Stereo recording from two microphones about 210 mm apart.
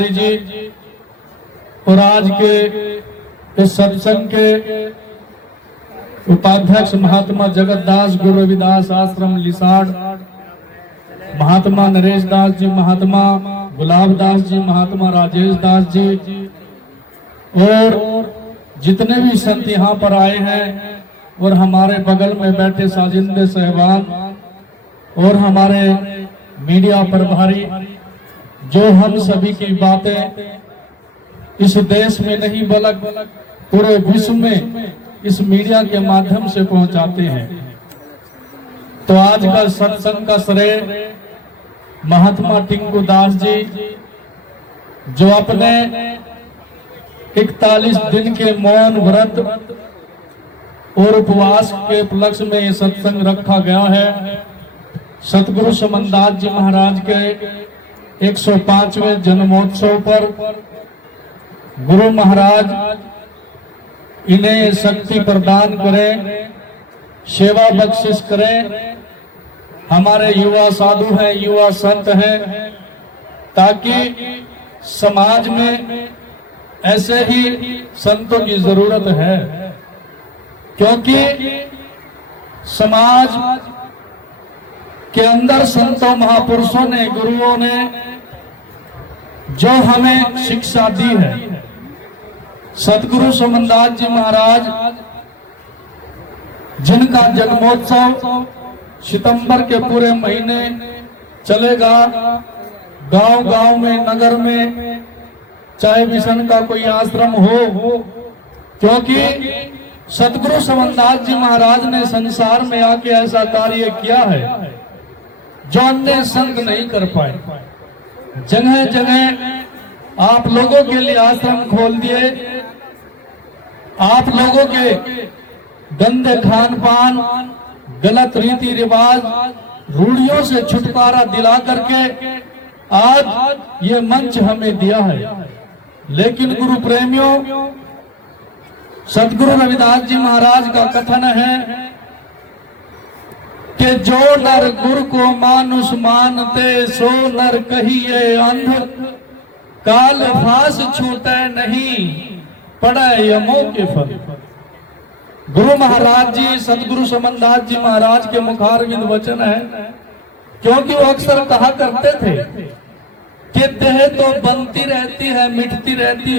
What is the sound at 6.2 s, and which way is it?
Mantra, 40° left (ahead or behind).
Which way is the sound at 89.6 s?
40° left (ahead or behind).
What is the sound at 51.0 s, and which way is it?
A man's voice, 40° left (ahead or behind).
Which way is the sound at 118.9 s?
40° left (ahead or behind).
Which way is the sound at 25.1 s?
40° left (ahead or behind).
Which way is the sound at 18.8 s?
40° left (ahead or behind).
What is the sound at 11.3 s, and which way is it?
Mantra, 40° left (ahead or behind).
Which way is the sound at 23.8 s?
40° left (ahead or behind).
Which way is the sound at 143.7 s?
40° left (ahead or behind).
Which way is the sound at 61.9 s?
40° left (ahead or behind).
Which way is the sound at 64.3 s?
40° left (ahead or behind).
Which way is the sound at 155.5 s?
40° left (ahead or behind).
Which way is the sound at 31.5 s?
40° left (ahead or behind).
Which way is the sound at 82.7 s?
40° left (ahead or behind).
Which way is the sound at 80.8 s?
40° left (ahead or behind).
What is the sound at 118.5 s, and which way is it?
A man's voice, 40° left (ahead or behind).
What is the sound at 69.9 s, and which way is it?
A man's voice, 40° left (ahead or behind).